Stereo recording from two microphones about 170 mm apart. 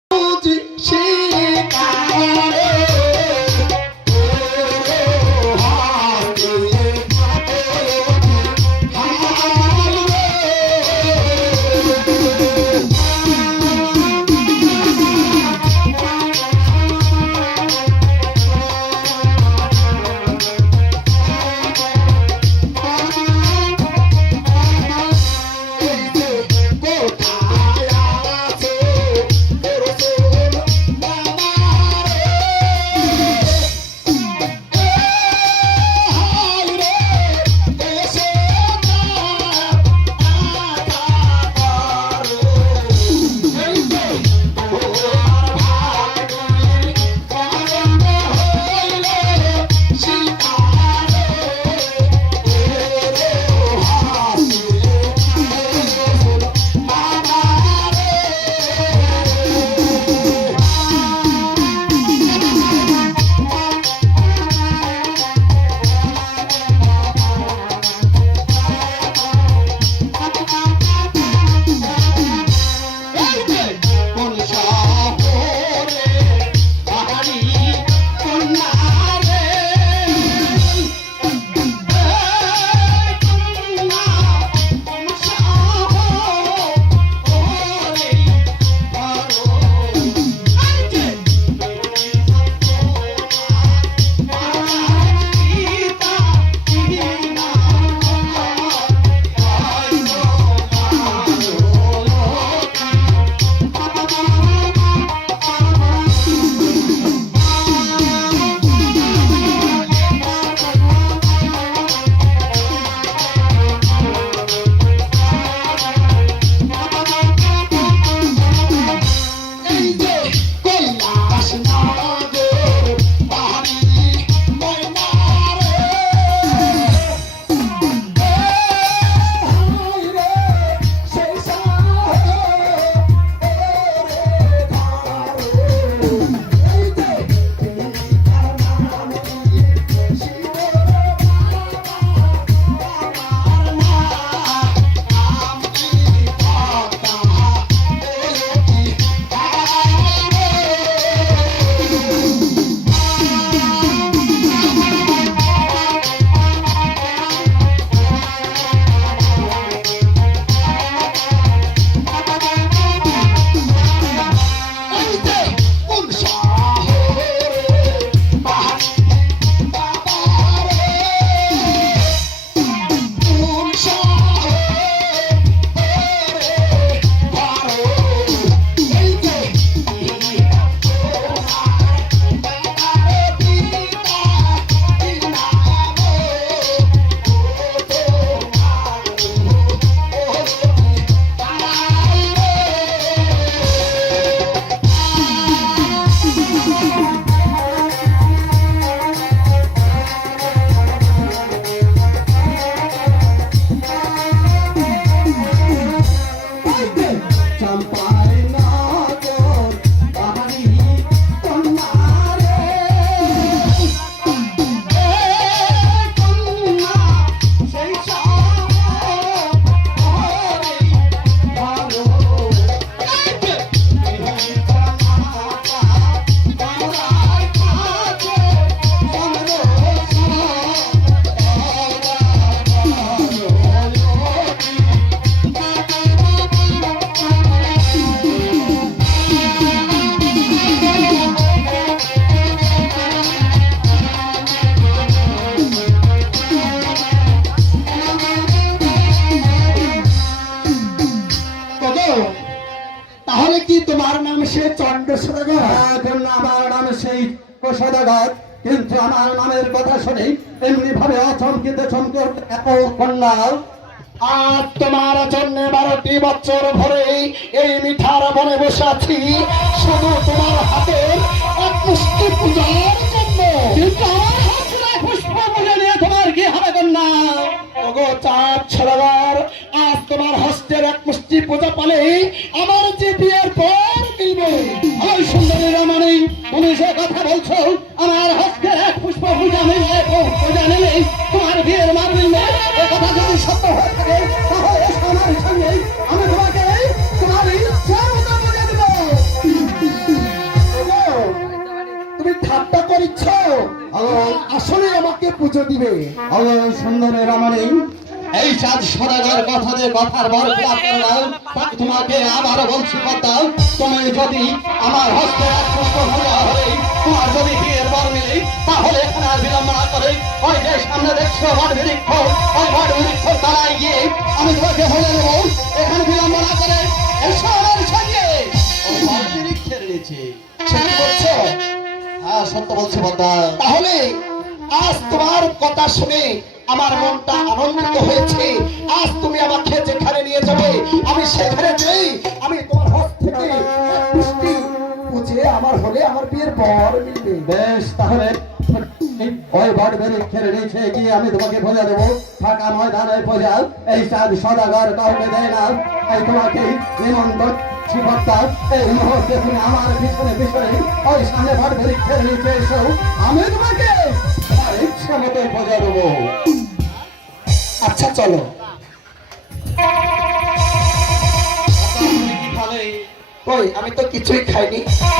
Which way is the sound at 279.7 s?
85° left.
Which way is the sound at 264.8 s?
45° left (ahead or behind).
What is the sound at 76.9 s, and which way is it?
Music, 50° left (ahead or behind).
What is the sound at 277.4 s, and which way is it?
Music, 75° left (ahead or behind).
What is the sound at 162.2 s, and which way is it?
Music, 50° left (ahead or behind).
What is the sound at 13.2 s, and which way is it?
Music, 45° left (ahead or behind).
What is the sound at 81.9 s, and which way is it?
Music, 45° left (ahead or behind).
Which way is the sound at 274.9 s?
45° left (ahead or behind).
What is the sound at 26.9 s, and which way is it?
Music, 55° left (ahead or behind).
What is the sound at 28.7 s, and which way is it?
Music, 55° left (ahead or behind).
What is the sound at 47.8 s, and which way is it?
Music, 45° left (ahead or behind).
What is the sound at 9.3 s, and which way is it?
Music, 45° left (ahead or behind).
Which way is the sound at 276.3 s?
75° left (ahead or behind).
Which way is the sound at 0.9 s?
40° left (ahead or behind).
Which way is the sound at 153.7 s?
55° left (ahead or behind).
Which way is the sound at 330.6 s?
60° left (ahead or behind).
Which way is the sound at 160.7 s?
55° left (ahead or behind).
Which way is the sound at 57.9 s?
60° left (ahead or behind).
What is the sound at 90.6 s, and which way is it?
Music, 45° left (ahead or behind).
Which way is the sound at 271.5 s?
45° left (ahead or behind).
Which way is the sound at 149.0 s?
55° left (ahead or behind).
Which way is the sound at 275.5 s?
75° left (ahead or behind).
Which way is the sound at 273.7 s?
60° left (ahead or behind).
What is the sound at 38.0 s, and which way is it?
Music, 55° left (ahead or behind).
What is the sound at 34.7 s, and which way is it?
Music, 55° left (ahead or behind).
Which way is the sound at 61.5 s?
55° left (ahead or behind).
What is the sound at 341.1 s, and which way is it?
Music, 25° left (ahead or behind).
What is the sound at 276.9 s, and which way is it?
Speech, 80° left.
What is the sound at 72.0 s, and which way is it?
Music, 55° left (ahead or behind).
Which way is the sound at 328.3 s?
60° left (ahead or behind).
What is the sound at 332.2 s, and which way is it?
Speech, 60° left (ahead or behind).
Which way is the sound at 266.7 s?
40° left (ahead or behind).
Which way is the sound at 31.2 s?
55° left (ahead or behind).